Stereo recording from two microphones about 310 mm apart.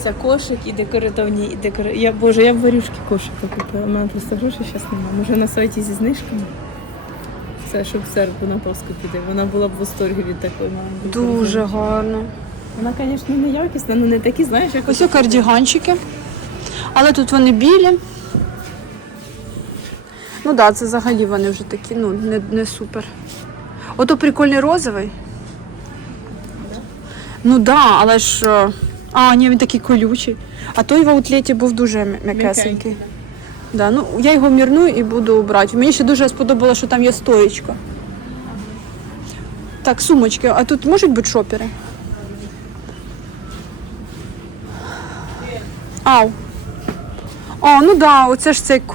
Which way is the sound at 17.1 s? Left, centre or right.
Centre.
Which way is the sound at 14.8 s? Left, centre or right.
Right.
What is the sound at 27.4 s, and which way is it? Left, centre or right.
Speech, centre.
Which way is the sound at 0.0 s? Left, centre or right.
Centre.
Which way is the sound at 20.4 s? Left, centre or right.
Centre.